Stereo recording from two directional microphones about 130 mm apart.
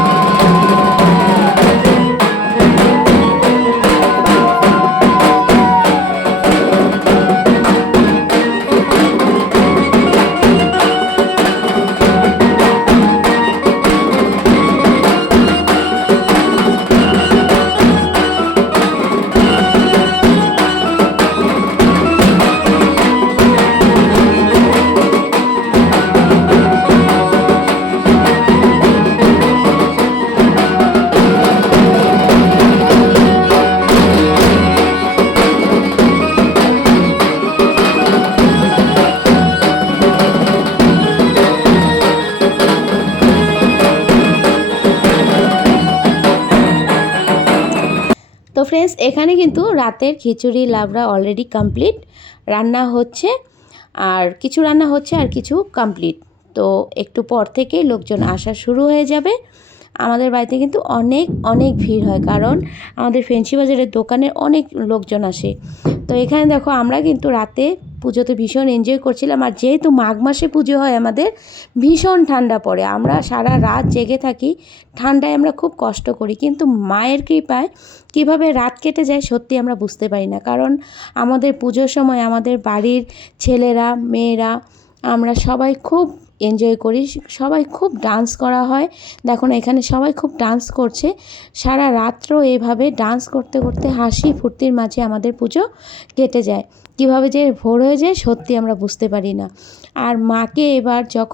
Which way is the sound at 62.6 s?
60° left (ahead or behind).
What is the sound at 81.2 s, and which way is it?
A woman's voice, 35° left (ahead or behind).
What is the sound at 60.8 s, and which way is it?
Speech, 35° left (ahead or behind).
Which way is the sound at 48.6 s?
45° left (ahead or behind).